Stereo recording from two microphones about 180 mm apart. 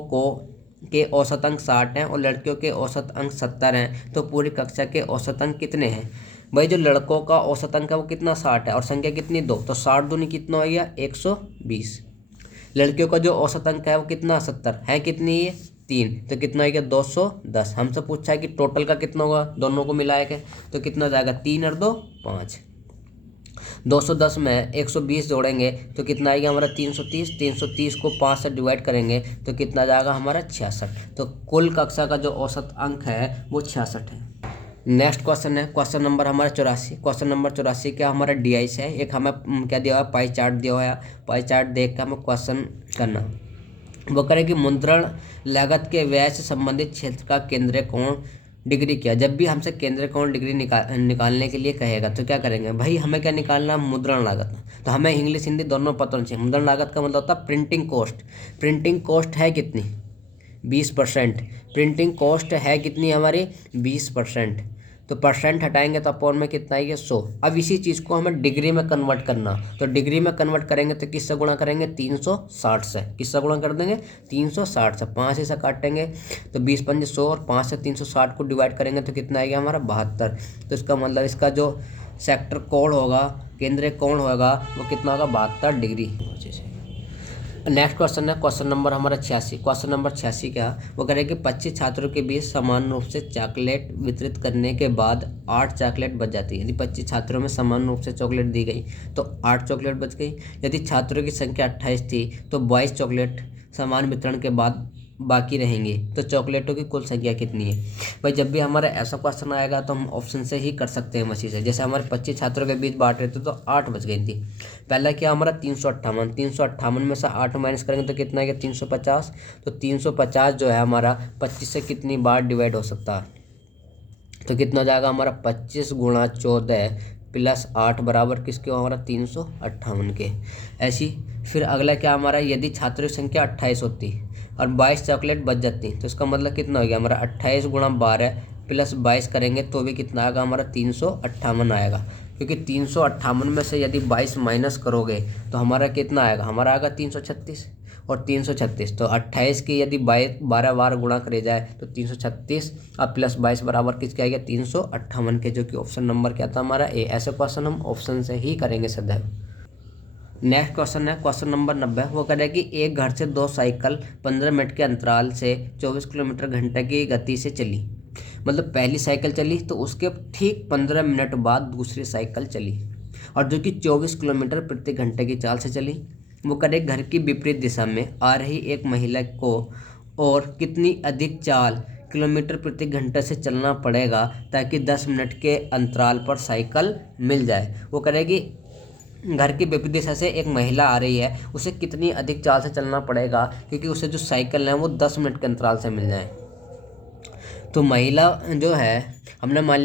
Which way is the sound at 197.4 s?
40° left (ahead or behind).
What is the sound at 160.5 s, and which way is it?
A man's voice, 35° left (ahead or behind).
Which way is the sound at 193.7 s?
35° left (ahead or behind).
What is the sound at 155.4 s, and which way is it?
Speech, 40° left (ahead or behind).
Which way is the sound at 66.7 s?
40° left (ahead or behind).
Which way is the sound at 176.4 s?
40° left (ahead or behind).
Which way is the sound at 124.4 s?
35° left (ahead or behind).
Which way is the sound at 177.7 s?
40° left (ahead or behind).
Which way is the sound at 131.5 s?
35° left (ahead or behind).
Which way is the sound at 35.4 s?
45° left (ahead or behind).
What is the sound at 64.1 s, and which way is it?
A man's voice, 50° left (ahead or behind).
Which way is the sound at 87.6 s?
30° left (ahead or behind).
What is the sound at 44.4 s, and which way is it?
A man's voice, 35° left (ahead or behind).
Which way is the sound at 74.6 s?
45° left (ahead or behind).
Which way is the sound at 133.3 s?
35° left (ahead or behind).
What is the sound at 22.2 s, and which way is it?
Speech, 40° left (ahead or behind).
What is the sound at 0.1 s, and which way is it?
Speech, 40° left (ahead or behind).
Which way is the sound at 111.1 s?
40° left (ahead or behind).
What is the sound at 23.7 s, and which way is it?
A man's voice, 35° left (ahead or behind).